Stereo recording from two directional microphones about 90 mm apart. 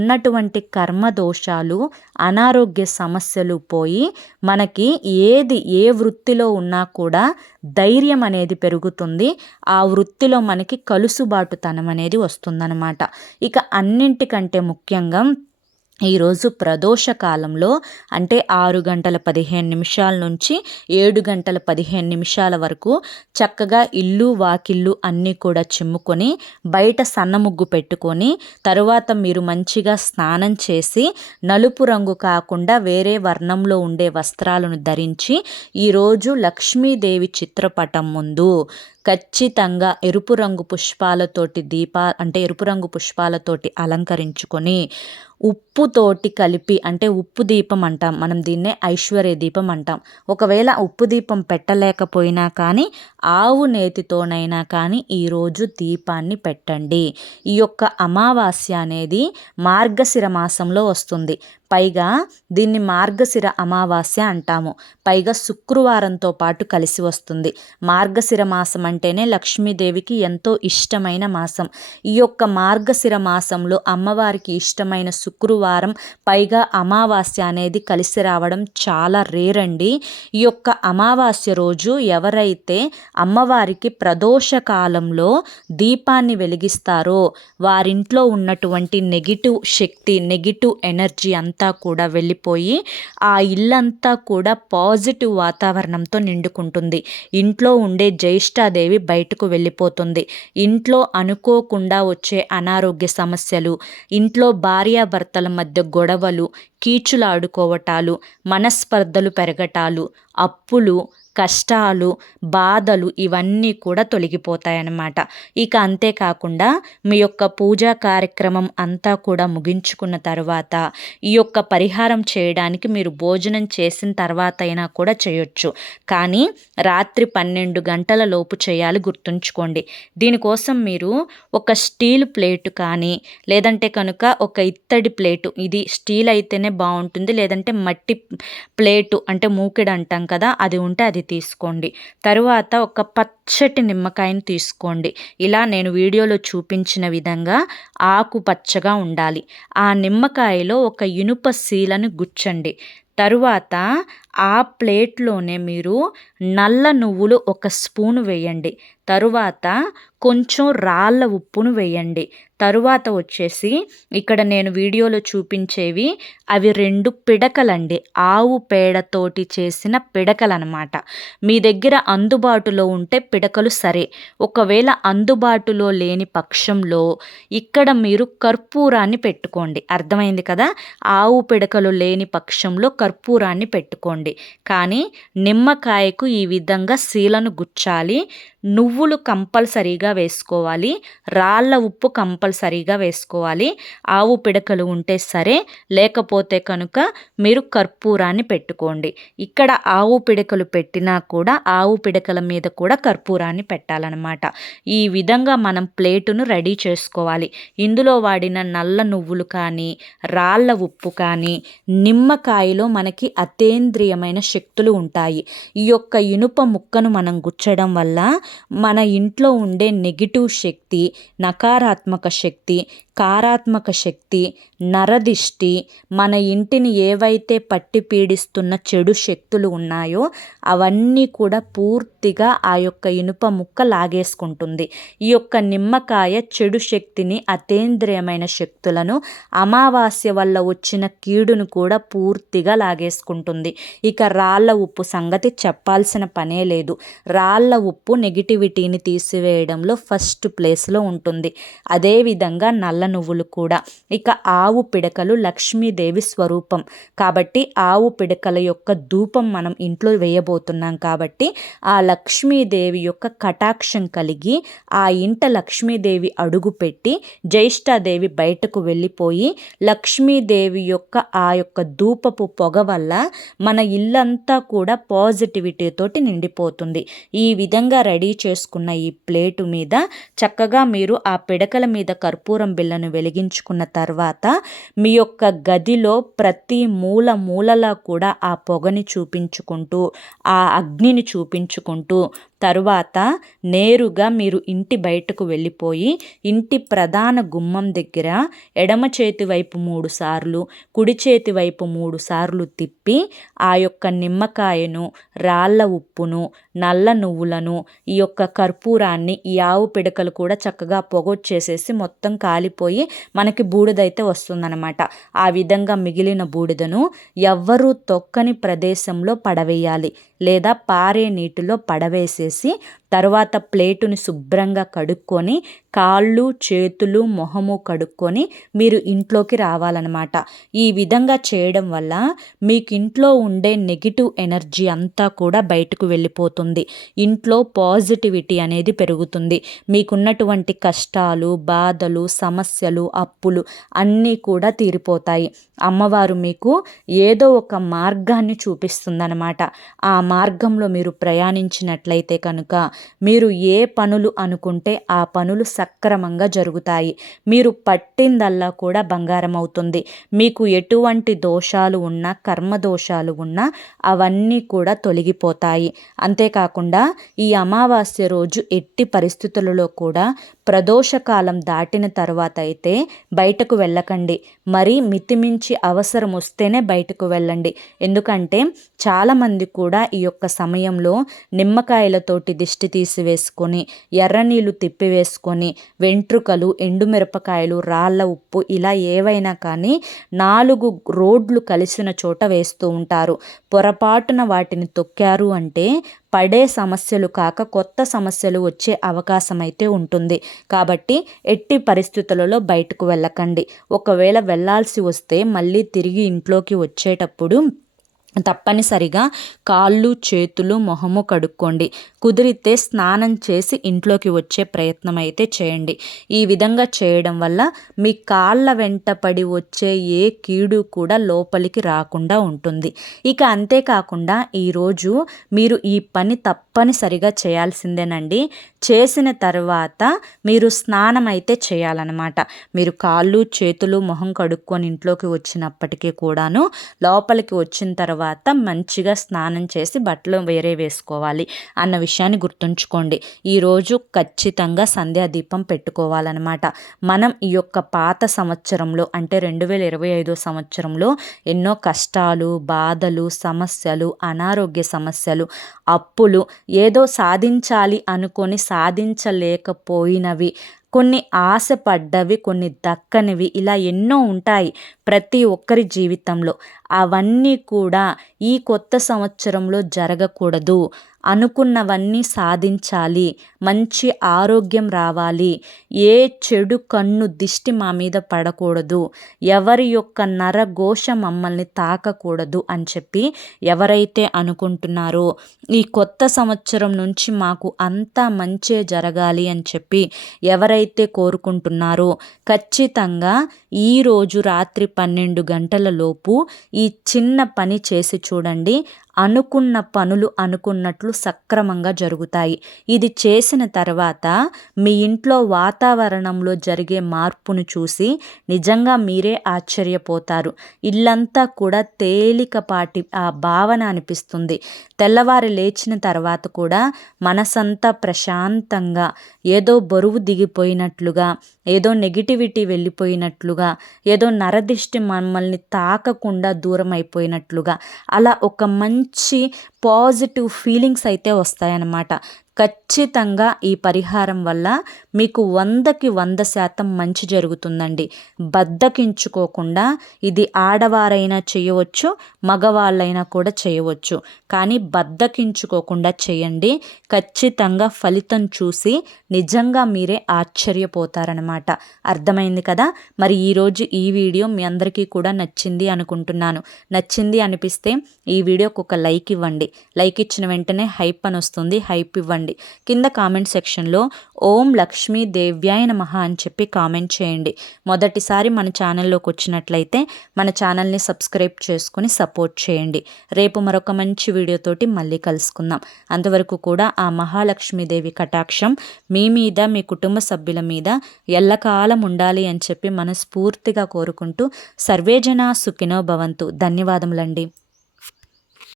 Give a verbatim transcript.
ఉన్నటువంటి కర్మ దోషాలు, అనారోగ్య సమస్యలు పోయి మనకి ఏది ఏ వృత్తిలో ఉన్నా కూడా ధైర్యం అనేది పెరుగుతుంది. ఆ వృత్తిలో మనకి కలుసుబాటుతనం అనేది వస్తుందన్నమాట. ఇక అన్నింటికంటే ముఖ్యంగా ఈరోజు ప్రదోష కాలంలో అంటే ఆరు గంటల పదిహేను నిమిషాల నుంచి ఏడు గంటల పదిహేను నిమిషాల వరకు చక్కగా ఇల్లు వాకిళ్ళు అన్నీ కూడా చిమ్ముకొని బయట సన్న ముగ్గు పెట్టుకొని తరువాత మీరు మంచిగా స్నానం చేసి నలుపు రంగు కాకుండా వేరే వర్ణంలో ఉండే వస్త్రాలను ధరించి ఈరోజు లక్ష్మీదేవి చిత్రపటం ముందు ఖచ్చితంగా ఎరుపు రంగు పుష్పాలతోటి దీపా అంటే ఎరుపు రంగు పుష్పాలతోటి అలంకరించుకొని ఉప్పుతోటి కలిపి అంటే ఉప్పు దీపం అంటాం మనం దీన్నే ఐశ్వర్య దీపం అంటాం. ఒకవేళ ఉప్పు దీపం పెట్టలేకపోయినా కానీ ఆవు నేతితోనైనా కానీ ఈరోజు దీపాన్ని పెట్టండి. ఈ యొక్క అమావాస్య అనేది మార్గశిర మాసంలో వస్తుంది. పైగా దీన్ని మార్గశిర అమావాస్య అంటాము. పైగా శుక్రవారంతో పాటు కలిసి వస్తుంది. మార్గశిర మాసం అంటేనే లక్ష్మీదేవికి ఎంతో ఇష్టమైన మాసం. ఈ యొక్క మార్గశిర మాసంలో అమ్మవారికి ఇష్టమైన శుక్రవారం పైగా అమావాస్య అనేది కలిసి రావడం చాలా రేర్ అండి. ఈ యొక్క అమావాస్య రోజు ఎవరైతే అమ్మవారికి ప్రదోష కాలంలో దీపాన్ని వెలిగిస్తారో వారింట్లో ఉన్నటువంటి నెగిటివ్ శక్తి, నెగిటివ్ ఎనర్జీ అంతా కూడా వెళ్ళిపోయి ఆ ఇల్లంతా కూడా పాజిటివ్ వాతావరణంతో నిండుకుంటుంది. ఇంట్లో ఉండే జ్యేష్ఠాదేవి బయటకు వెళ్ళిపోతుంది. ఇంట్లో అనుకోకుండా వచ్చే అనారోగ్య సమస్యలు, ఇంట్లో భార్యాభర్తల మధ్య గొడవలు, కీచులాడుకోవటాలు, మనస్పర్ధలు పెరగటాలు, అప్పులు, కష్టాలు, బాధలు ఇవన్నీ కూడా తొలగిపోతాయన్నమాట. ఇక అంతేకాకుండా మీ యొక్క పూజా కార్యక్రమం అంతా కూడా ముగించుకున్న తర్వాత ఈ యొక్క పరిహారం చేయడానికి మీరు భోజనం చేసిన తర్వాత అయినా కూడా చేయొచ్చు. కానీ రాత్రి పన్నెండు గంటల లోపు చేయాలి, గుర్తుంచుకోండి. దీనికోసం మీరు ఒక స్టీల్ ప్లేటు కానీ లేదంటే కనుక ఒక ఇత్తడి ప్లేటు, ఇది స్టీల్ అయితేనే బాగుంటుంది, లేదంటే మట్టి ప్లేటు అంటే మూకిడు అంటాం కదా అది ఉంటే అది తీసుకోండి. తరువాత ఒక పచ్చటి నిమ్మకాయని తీసుకోండి. ఇలా నేను వీడియోలో చూపించిన విధంగా ఆకు పచ్చగా ఉండాలి. ఆ నిమ్మకాయలో ఒక ఇనుప శీలను గుచ్చండి. తరువాత ఆ ప్లేట్లోనే మీరు నల్ల నువ్వులు ఒక స్పూన్ వేయండి. తరువాత కొంచెం రాళ్ళ ఉప్పును వేయండి. తరువాత వచ్చేసి ఇక్కడ నేను వీడియోలో చూపించేవి అవి రెండు పిడకలండి, ఆవు పేడతోటి చేసిన పిడకలు అనమాట. మీ దగ్గర అందుబాటులో ఉంటే పిడకలు సరే, ఒకవేళ అందుబాటులో లేని పక్షంలో ఇక్కడ మీరు కర్పూరాన్ని పెట్టుకోండి. అర్థమైంది కదా? ఆవు పిడకలు లేని పక్షంలో కర్పూరాన్ని పెట్టుకోండి. కానీ నిమ్మకాయకు ఈ విధంగా సీలను గుచ్చాలి. నువ్వులు కంపల్సరీగా వేసుకోవాలి, రాళ్ళ ఉప్పు కంపల్సరీగా వేసుకోవాలి. ఆవు పిడకలు ఉంటే సరే, లేకపోతే కనుక మీరు కర్పూరాన్ని పెట్టుకోండి. ఇక్కడ ఆవు పిడకలు పెట్టినా కూడా ఆవు పిడకల మీద కూడా కర్పూరాన్ని పెట్టాలన్నమాట. ఈ విధంగా మనం ప్లేటును రెడీ చేసుకోవాలి. ఇందులో వాడిన నల్ల నువ్వులు కానీ రాళ్ళ ఉప్పు కానీ నిమ్మకాయలో మనకి అతీంద్రియమైన శక్తులు ఉంటాయి. ఈ యొక్క ఇనుప ముక్కను మనం గుచ్చడం వల్ల మన ఇంట్లో ఉండే నెగిటివ్ శక్తి, నకారాత్మక శక్తి, కారాత్మక శక్తి, నరదిష్టి, మన ఇంటిని ఏవైతే పట్టి పీడిస్తున్న చెడు శక్తులు ఉన్నాయో అవన్నీ కూడా పూర్తిగా ఆ యొక్క ఇనుప ముక్క లాగేసుకుంటుంది. ఈ యొక్క నిమ్మకాయ చెడు శక్తిని, అతీంద్రియమైన శక్తులను, అమావాస్య వల్ల వచ్చిన కీడును కూడా పూర్తిగా లాగేసుకుంటుంది. ఇక రాళ్ళ ఉప్పు సంగతి చెప్పాల్సిన పనే లేదు. రాళ్ళ ఉప్పు నెగిటివిటీని తీసివేయడంలో ఫస్ట్ ప్లేస్లో ఉంటుంది. అదేవిధంగా నల్ల నువ్వులు కూడా. ఇక ఆవు పిడకలు లక్ష్మీదేవి స్వరూపం కాబట్టి ఆవు పిడకల యొక్క ధూపం మనం ఇంట్లో వేయబోతున్నాం కాబట్టి ఆ లక్ష్మీదేవి యొక్క కటాక్షం కలిగి ఆ ఇంట లక్ష్మీదేవి అడుగు పెట్టి జ్యేష్ఠాదేవి బయటకు వెళ్ళిపోయి లక్ష్మీదేవి యొక్క ఆ యొక్క ధూపపు పొగ వల్ల మన ఇల్లంతా కూడా పాజిటివిటీ తోటి నిండిపోతుంది. ఈ విధంగా రెడీ చేసుకున్న ఈ ప్లేటు మీద చక్కగా మీరు ఆ పిడకల మీద కర్పూరం బిళ్ళను వెలిగించుకున్న తర్వాత మీ యొక్క గదిలో ప్రతి మూల మూలలా కూడా ఆ పొగని చూపించుకుంటూ ఆ అగ్నిని చూపించుకుంటూ తరువాత నేరుగా మీరు ఇంటి బయటకు వెళ్ళిపోయి ఇంటి ప్రధాన గుమ్మం దగ్గర ఎడమ చేతి వైపు మూడు సార్లు కుడి చేతి వైపు మూడు సార్లు తిప్పి ఆ యొక్క నిమ్మకాయను రాళ్ళ ఉప్పును, నల్ల నువ్వులను, ఈ యొక్క కర్పూరాన్ని, ఈ ఆవు పిడకలు కూడా చక్కగా పొగొచ్చేసేసి మొత్తం కాలిపోయి మనకి బూడిదైతే వస్తుందన్నమాట. ఆ విధంగా మిగిలిన బూడిదను ఎవ్వరూ తొక్కని ప్రదేశంలో పడవేయాలి లేదా పారే నీటిలో పడవేసేసి తర్వాత ప్లేటుని శుభ్రంగా కడుక్కొని కాళ్ళు, చేతులు, మొహము కడుక్కొని మీరు ఇంట్లోకి రావాలన్నమాట. ఈ విధంగా చేయడం వల్ల మీకు ఇంట్లో ఉండే నెగిటివ్ ఎనర్జీ అంతా కూడా బయటకు వెళ్ళిపోతుంది. ఇంట్లో పాజిటివిటీ అనేది పెరుగుతుంది. మీకున్నటువంటి కష్టాలు, బాధలు, సమస్యలు, అప్పులు అన్నీ కూడా తీరిపోతాయి. అమ్మవారు మీకు ఏదో ఒక మార్గాన్ని చూపిస్తుందన్నమాట. ఆ మార్గంలో మీరు ప్రయాణించినట్లయితే కనుక మీరు ఏ పనులు అనుకుంటే ఆ పనులు సక్రమంగా జరుగుతాయి. మీరు పట్టిందల్లా కూడా బంగారం అవుతుంది. మీకు ఎటువంటి దోషాలు ఉన్నా, కర్మ దోషాలు ఉన్నా అవన్నీ కూడా తొలగిపోతాయి. అంతేకాకుండా ఈ అమావాస్య రోజు ఎట్టి పరిస్థితులలో కూడా ప్రదోషకాలం దాటిన తర్వాత అయితే బయటకు వెళ్ళకండి. మరీ మితిమించి అవసరం వస్తేనే బయటకు వెళ్ళండి. ఎందుకంటే చాలామంది కూడా ఈ యొక్క సమయంలో నిమ్మకాయలతోటి దిష్టి తీసివేసుకొని, ఎర్రనీళ్ళు తిప్పివేసుకొని, వెంట్రుకలు, ఎండుమిరపకాయలు, రాళ్ళ ఉప్పు ఇలా ఏవైనా కానీ నాలుగు రోడ్లు కలిసిన చోట వేస్తూ ఉంటారు. పొరపాటున వాటిని తొక్కారు అంటే పడే సమస్యలు కాక కొత్త సమస్యలు వచ్చే అవకాశం అయితే ఉంటుంది. కాబట్టి ఎట్టి పరిస్థితులలో బయటకు వెళ్ళకండి. ఒకవేళ వెళ్ళాల్సి వస్తే మళ్ళీ తిరిగి ఇంట్లోకి వచ్చేటప్పుడు తప్పనిసరిగా కాళ్ళు, చేతులు, మొహము కడుక్కోండి. కుదిరితే స్నానం చేసి ఇంట్లోకి వచ్చే ప్రయత్నం అయితే చేయండి. ఈ విధంగా చేయడం వల్ల మీ కాళ్ళ వెంట పడి వచ్చే ఏ కీడు కూడా లోపలికి రాకుండా ఉంటుంది. ఇక అంతేకాకుండా ఈరోజు మీరు ఈ పని తప్పనిసరిగా చేయాల్సిందేనండి. చేసిన తర్వాత మీరు స్నానం అయితే చేయాలన్నమాట. మీరు కాళ్ళు, చేతులు, మొహం కడుక్కొని ఇంట్లోకి వచ్చినప్పటికీ కూడాను లోపలికి వచ్చిన తర్వాత మంచిగా స్నానం చేసి బట్టలు వేరే వేసుకోవాలి అన్న విషయాన్ని గుర్తుంచుకోండి. ఈరోజు ఖచ్చితంగా సంధ్యాదీపం పెట్టుకోవాలన్నమాట. మనం ఈ యొక్క పాత సంవత్సరంలో అంటే రెండు వేల ఇరవై ఐదో సంవత్సరంలో ఎన్నో కష్టాలు, బాధలు, సమస్యలు, అనారోగ్య సమస్యలు, అప్పులు, ఏదో సాధించాలి అనుకొని సాధించలేకపోయినవి, కొన్ని ఆశపడ్డవి, కొన్ని దక్కనివి, ఇలా ఎన్నో ఉంటాయి ప్రతి ఒక్కరి జీవితంలో. అవన్నీ కూడా ఈ కొత్త సంవత్సరంలో జరగకూడదు. అనుకున్నవన్నీ సాధించాలి, మంచి ఆరోగ్యం రావాలి, ఏ చెడు కన్ను దిష్టి మా మీద పడకూడదు, ఎవరి యొక్క నరఘోష మమ్మల్ని తాకకూడదు అని చెప్పి ఎవరైతే అనుకుంటున్నారో ఈ కొత్త సంవత్సరం నుంచి మాకు అంతా మంచే జరగాలి అని చెప్పి ఎవరైతే కోరుకుంటున్నారో ఖచ్చితంగా ఈరోజు రాత్రి పన్నెండు గంటల లోపు ఈ చిన్న పని చేసి చూడండి. అనుకున్న పనులు అనుకున్నట్లు సక్రమంగా జరుగుతాయి. ఇది చేసిన తర్వాత మీ ఇంట్లో వాతావరణంలో జరిగే మార్పును చూసి నిజంగా మీరే ఆశ్చర్యపోతారు. ఇల్లంతా కూడా తేలికపాటి ఆ భావన అనిపిస్తుంది. తెల్లవారి లేచిన తర్వాత కూడా మనసంతా ప్రశాంతంగా, ఏదో బరువు దిగిపోయినట్లుగా, ఏదో నెగిటివిటీ వెళ్ళిపోయినట్లుగా, ఏదో నరదిష్టి మమ్మల్ని తాకకుండా దూరం అయిపోయినట్లుగా అలా ఒక మంచి మంచి పాజిటివ్ ఫీలింగ్స్ అయితే వస్తాయన్నమాట. ఖచ్చితంగా ఈ పరిహారం వల్ల మీకు వందకి వంద శాతం మంచి జరుగుతుందండి. బద్దకించుకోకుండా ఇది ఆడవారైనా చేయవచ్చు, మగవాళ్ళైనా కూడా చేయవచ్చు. కానీ బద్దకించుకోకుండా చేయండి. ఖచ్చితంగా ఫలితం చూసి నిజంగా మీరే ఆశ్చర్యపోతారనమాట. అర్థమైంది కదా? మరి ఈరోజు ఈ వీడియో మీ అందరికీ కూడా నచ్చింది అనుకుంటున్నాను. నచ్చింది అనిపిస్తే ఈ వీడియోకి ఒక లైక్ ఇవ్వండి. లైక్ ఇచ్చిన వెంటనే హైప్ అని వస్తుంది, హైప్ ఇవ్వండి. కింద కామెంట్ సెక్షన్లో ఓం లక్ష్మీ దేవ్యాయ నమః అని చెప్పి కామెంట్ చేయండి. మొదటిసారి మన ఛానల్లోకి వచ్చినట్లయితే మన ఛానల్ని సబ్స్క్రైబ్ చేసుకుని సపోర్ట్ చేయండి. రేపు మరొక మంచి వీడియోతోటి మళ్ళీ కలుసుకుందాం. అంతవరకు కూడా ఆ మహాలక్ష్మీదేవి కటాక్షం మీ మీద, మీ కుటుంబ సభ్యుల మీద ఎల్లకాలం ఉండాలి అని చెప్పి మనస్ఫూర్తిగా కోరుకుంటూ సర్వేజన సుఖినో భవంతు. ధన్యవాదములండి.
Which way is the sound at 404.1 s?
25° right (ahead or behind).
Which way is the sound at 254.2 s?
20° right (ahead or behind).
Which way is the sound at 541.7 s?
60° right (ahead or behind).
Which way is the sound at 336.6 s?
55° right (ahead or behind).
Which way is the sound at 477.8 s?
55° right (ahead or behind).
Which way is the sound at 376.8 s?
50° right (ahead or behind).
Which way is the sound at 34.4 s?
65° right (ahead or behind).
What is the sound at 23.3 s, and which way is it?
A woman's voice, 45° right (ahead or behind).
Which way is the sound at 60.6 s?
55° right (ahead or behind).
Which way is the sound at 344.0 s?
25° right (ahead or behind).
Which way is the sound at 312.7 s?
35° right (ahead or behind).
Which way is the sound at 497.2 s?
30° right (ahead or behind).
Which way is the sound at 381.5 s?
25° right (ahead or behind).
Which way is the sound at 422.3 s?
65° right (ahead or behind).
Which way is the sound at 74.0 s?
40° right (ahead or behind).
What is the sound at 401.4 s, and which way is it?
A woman's voice, 30° right (ahead or behind).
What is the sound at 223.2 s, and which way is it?
A woman's voice, 75° right (ahead or behind).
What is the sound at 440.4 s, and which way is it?
Speech, 15° right (ahead or behind).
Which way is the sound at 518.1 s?
40° right (ahead or behind).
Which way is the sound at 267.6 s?
15° right (ahead or behind).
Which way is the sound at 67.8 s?
40° right (ahead or behind).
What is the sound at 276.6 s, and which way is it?
Speech, 15° right (ahead or behind).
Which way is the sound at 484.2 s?
65° right (ahead or behind).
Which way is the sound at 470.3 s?
65° right (ahead or behind).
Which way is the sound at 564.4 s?
50° right (ahead or behind).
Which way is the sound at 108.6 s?
35° right (ahead or behind).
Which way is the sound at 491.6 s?
70° right (ahead or behind).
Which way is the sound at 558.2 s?
30° right (ahead or behind).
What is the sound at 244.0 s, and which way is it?
A woman's voice, 45° right (ahead or behind).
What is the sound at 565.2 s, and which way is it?
Speech, 40° right (ahead or behind).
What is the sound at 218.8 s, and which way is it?
Speech, 50° right (ahead or behind).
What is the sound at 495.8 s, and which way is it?
Speech, 85° right.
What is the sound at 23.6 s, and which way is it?
Speech, 45° right (ahead or behind).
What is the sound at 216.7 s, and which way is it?
A woman's voice, 60° right (ahead or behind).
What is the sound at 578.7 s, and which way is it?
Speech, 45° right (ahead or behind).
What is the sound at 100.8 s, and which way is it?
Speech, 45° right (ahead or behind).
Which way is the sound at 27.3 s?
80° right.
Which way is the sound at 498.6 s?
35° right (ahead or behind).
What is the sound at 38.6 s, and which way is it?
Speech, 50° right (ahead or behind).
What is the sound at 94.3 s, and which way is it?
Speech, 35° right (ahead or behind).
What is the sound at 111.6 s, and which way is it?
Speech, 30° right (ahead or behind).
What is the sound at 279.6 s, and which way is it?
Speech, 15° right (ahead or behind).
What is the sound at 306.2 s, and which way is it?
A woman's voice, 15° right (ahead or behind).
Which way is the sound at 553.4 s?
55° right (ahead or behind).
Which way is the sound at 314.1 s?
30° right (ahead or behind).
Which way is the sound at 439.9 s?
50° right (ahead or behind).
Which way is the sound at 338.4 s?
85° right.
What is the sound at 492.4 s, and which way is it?
Speech, 45° right (ahead or behind).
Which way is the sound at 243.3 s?
5° right (ahead or behind).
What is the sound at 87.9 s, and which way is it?
Speech, 65° right (ahead or behind).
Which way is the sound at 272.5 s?
55° right (ahead or behind).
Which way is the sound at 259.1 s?
25° right (ahead or behind).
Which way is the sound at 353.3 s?
40° right (ahead or behind).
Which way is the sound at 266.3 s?
35° right (ahead or behind).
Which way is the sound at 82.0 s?
45° right (ahead or behind).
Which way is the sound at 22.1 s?
65° right (ahead or behind).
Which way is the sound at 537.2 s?
65° right (ahead or behind).